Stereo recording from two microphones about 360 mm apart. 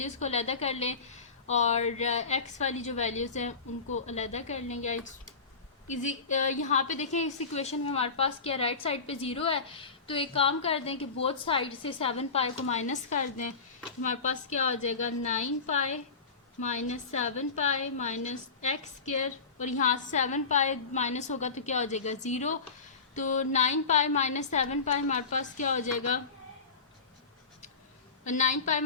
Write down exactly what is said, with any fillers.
इसको अलहदा कर लें और एक्स वाली जो वैल्यूज़ हैं उनको अलहदा कर लें गाइस। इजी यहाँ पे देखें इस इक्वेशन में हमारे पास क्या राइट साइड पे ज़ीरो है, तो एक काम कर दें कि बोथ साइड से सेवन पाई को माइनस कर दें, हमारे पास क्या हो जाएगा nine pi minus seven pi minus x square, और यहाँ से सेवन पाई माइनस होगा तो क्या हो जाएगा ज़ीरो, तो nine pi minus seven pi हमारे पास क्या हो जाएगा नाइन पाई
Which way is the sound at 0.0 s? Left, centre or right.
Centre.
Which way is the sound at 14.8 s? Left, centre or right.
Centre.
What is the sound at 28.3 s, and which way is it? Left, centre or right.
A woman's voice, left.